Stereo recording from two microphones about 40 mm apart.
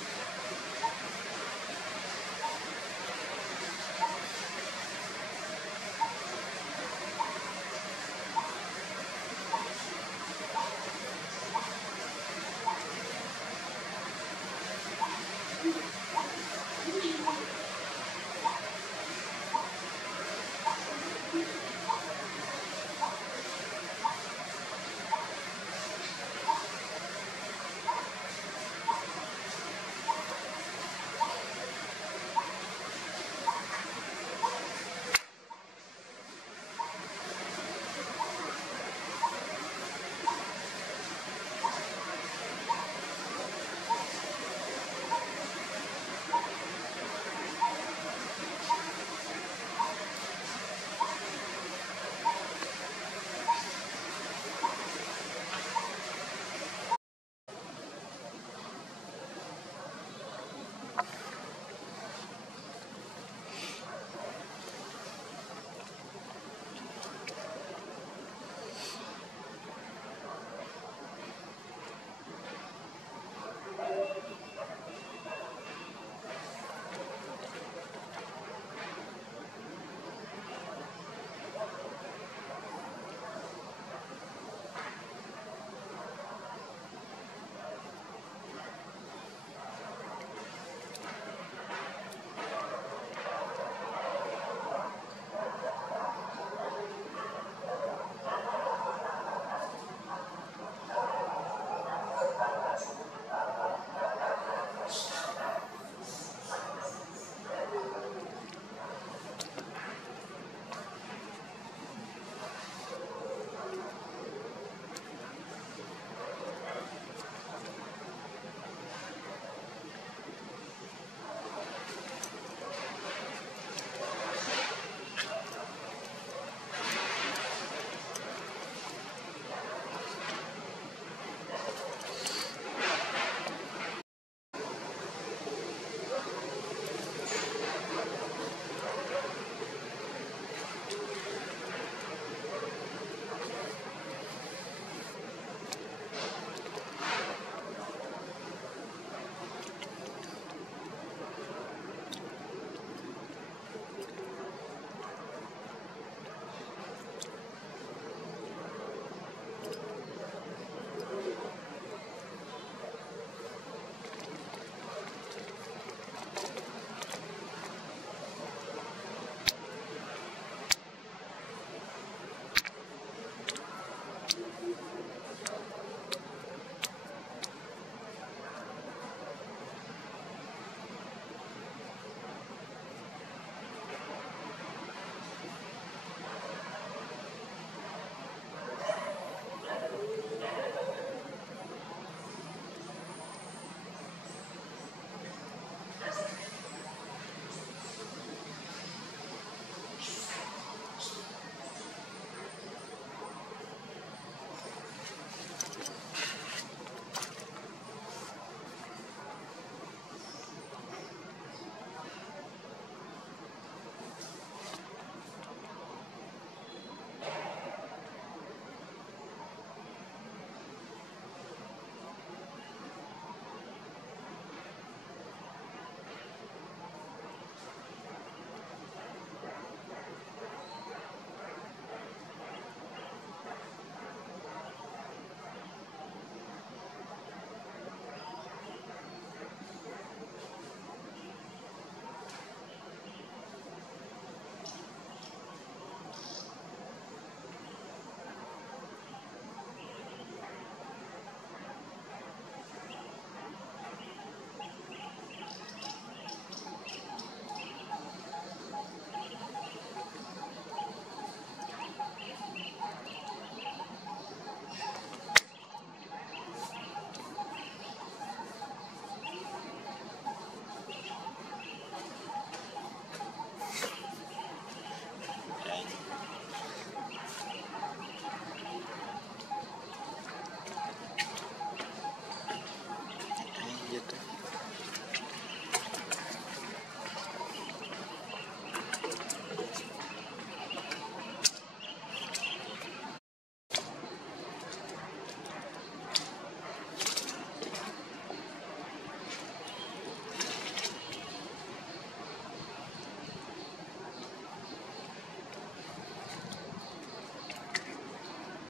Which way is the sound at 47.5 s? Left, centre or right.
Centre.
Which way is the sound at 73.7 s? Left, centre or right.
Centre.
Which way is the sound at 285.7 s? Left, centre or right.
Right.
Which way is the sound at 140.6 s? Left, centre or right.
Centre.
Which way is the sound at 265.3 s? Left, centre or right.
Centre.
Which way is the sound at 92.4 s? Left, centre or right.
Centre.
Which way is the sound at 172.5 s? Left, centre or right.
Centre.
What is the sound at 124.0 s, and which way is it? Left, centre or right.
Chatter, centre.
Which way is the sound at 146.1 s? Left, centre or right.
Centre.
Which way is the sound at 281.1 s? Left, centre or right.
Centre.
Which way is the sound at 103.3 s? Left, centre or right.
Centre.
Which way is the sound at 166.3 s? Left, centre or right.
Centre.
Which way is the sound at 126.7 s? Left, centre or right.
Centre.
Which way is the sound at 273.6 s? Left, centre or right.
Centre.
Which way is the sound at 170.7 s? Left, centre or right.
Centre.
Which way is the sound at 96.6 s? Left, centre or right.
Centre.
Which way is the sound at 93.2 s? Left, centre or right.
Centre.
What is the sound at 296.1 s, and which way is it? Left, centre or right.
Squish, left.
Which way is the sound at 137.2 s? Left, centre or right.
Left.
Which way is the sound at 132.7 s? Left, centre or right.
Centre.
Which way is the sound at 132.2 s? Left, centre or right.
Centre.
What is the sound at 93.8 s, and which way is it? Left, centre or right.
Turkey, right.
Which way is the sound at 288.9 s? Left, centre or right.
Centre.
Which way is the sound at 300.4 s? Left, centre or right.
Centre.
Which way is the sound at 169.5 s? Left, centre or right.
Centre.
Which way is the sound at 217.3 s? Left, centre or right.
Right.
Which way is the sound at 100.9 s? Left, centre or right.
Centre.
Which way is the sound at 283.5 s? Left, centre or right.
Centre.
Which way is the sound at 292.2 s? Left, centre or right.
Centre.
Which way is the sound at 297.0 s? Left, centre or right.
Left.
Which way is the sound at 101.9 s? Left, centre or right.
Centre.